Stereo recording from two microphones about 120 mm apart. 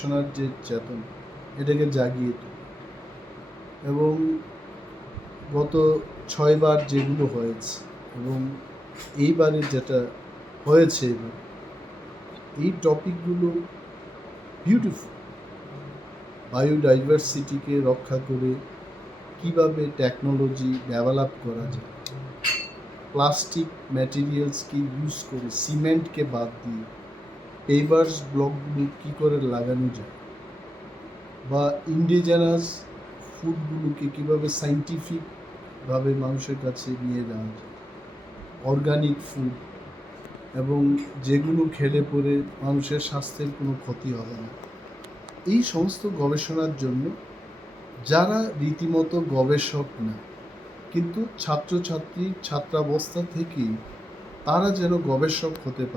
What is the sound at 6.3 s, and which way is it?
Speech, 10° right (ahead or behind).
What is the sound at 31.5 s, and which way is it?
Speech, 10° right (ahead or behind).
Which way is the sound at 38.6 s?
10° right (ahead or behind).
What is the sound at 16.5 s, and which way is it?
Speech, 10° right (ahead or behind).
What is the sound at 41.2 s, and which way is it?
Speech, 5° right (ahead or behind).